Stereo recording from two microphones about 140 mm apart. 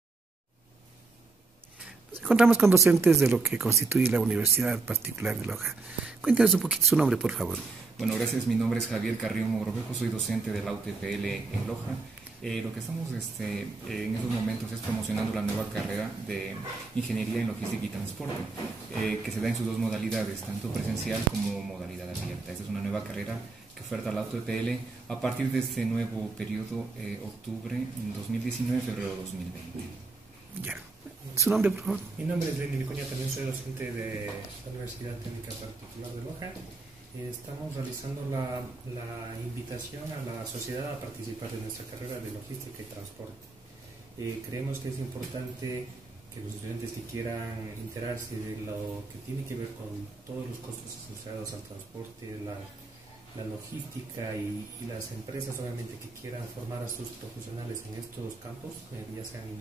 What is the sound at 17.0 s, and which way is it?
Speech, 5° left (ahead or behind).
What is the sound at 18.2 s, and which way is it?
Speech, 5° left (ahead or behind).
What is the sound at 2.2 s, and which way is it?
Speech, 5° right (ahead or behind).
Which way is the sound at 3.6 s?
20° right (ahead or behind).